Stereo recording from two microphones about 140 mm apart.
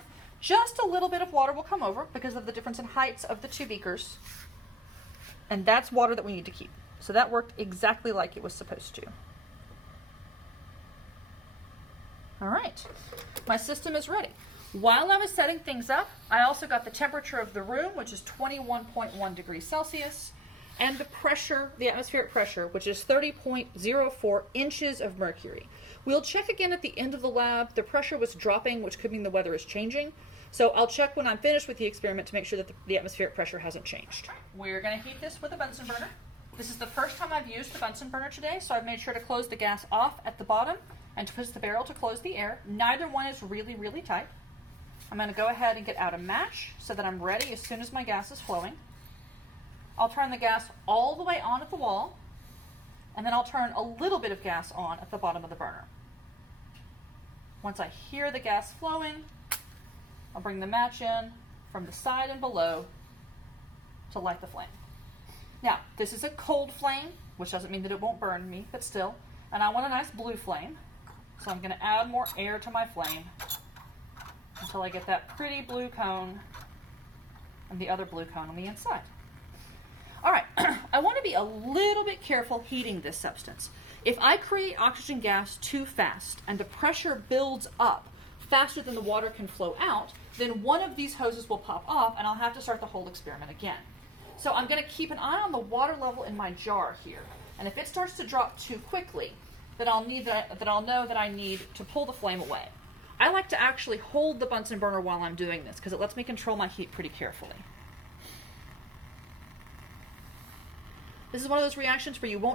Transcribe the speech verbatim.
Just a little bit of water will come over because of the difference in heights of the two beakers. And that's water that we need to keep. So that worked exactly like it was supposed to. All right, my system is ready. While I was setting things up, I also got the temperature of the room, which is twenty-one point one degrees Celsius, and the pressure, the atmospheric pressure, which is thirty point zero four inches of mercury. We'll check again at the end of the lab. The pressure was dropping, which could mean the weather is changing. So I'll check when I'm finished with the experiment to make sure that the, the atmospheric pressure hasn't changed. We're going to heat this with a Bunsen burner. This is the first time I've used the Bunsen burner today, so I've made sure to close the gas off at the bottom and to push the barrel to close the air. Neither one is really, really tight. I'm going to go ahead and get out a match so that I'm ready as soon as my gas is flowing. I'll turn the gas all the way on at the wall, and then I'll turn a little bit of gas on at the bottom of the burner. Once I hear the gas flowing, I'll bring the match in from the side and below to light the flame. Now, this is a cold flame, which doesn't mean that it won't burn me, but still. And I want a nice blue flame, so I'm going to add more air to my flame until I get that pretty blue cone and the other blue cone on the inside. All right, I want to be a little bit careful heating this substance. If I create oxygen gas too fast and the pressure builds up faster than the water can flow out, then one of these hoses will pop off and I'll have to start the whole experiment again. So I'm going to keep an eye on the water level in my jar here. And if it starts to drop too quickly, then I'll need that, that I'll know that I need to pull the flame away. I like to actually hold the Bunsen burner while I'm doing this because it lets me control my heat pretty carefully. This is one of those reactions where you won't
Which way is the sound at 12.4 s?
35° right (ahead or behind).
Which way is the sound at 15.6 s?
5° right (ahead or behind).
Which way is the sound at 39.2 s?
35° right (ahead or behind).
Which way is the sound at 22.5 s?
90° right.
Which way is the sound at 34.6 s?
5° right (ahead or behind).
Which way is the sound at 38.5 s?
15° right (ahead or behind).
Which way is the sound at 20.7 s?
70° right (ahead or behind).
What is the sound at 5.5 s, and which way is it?
A woman's voice, 25° right (ahead or behind).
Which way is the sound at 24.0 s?
55° right (ahead or behind).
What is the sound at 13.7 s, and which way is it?
Speech, 35° right (ahead or behind).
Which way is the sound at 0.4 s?
10° right (ahead or behind).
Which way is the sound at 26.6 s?
60° right (ahead or behind).